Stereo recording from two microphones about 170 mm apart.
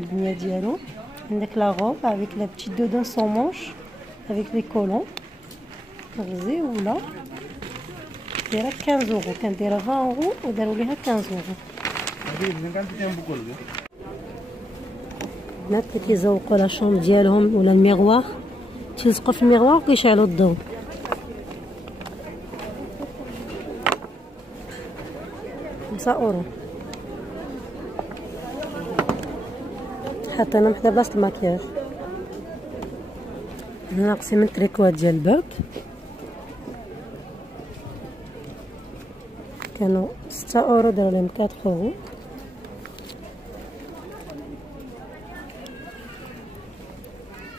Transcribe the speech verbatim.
البنيه ديالو عندك لا غوب avec la petite dedans sans manche avec les collants غزيوله دايره خمسطاش اورو كان دايره عشرين اورو وداروا ليها خمسطاش اورو. البنات اللي كيزوقوا لا شوم ديالهم ولا الميغوار تيلصقوا في الميغوار وكيشعلوا الضوء. خمسة اورو حطينا حدا بلاصه الماكياج. هنا ناقصين من التريكوات ديال البرد كانوا ستة اورو داروا لهم أربعة اورو.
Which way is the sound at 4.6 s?
Centre (ahead or behind).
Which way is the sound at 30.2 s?
20° left (ahead or behind).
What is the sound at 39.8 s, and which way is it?
A woman's voice, 20° left (ahead or behind).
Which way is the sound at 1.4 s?
Centre (ahead or behind).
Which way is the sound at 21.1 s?
15° left (ahead or behind).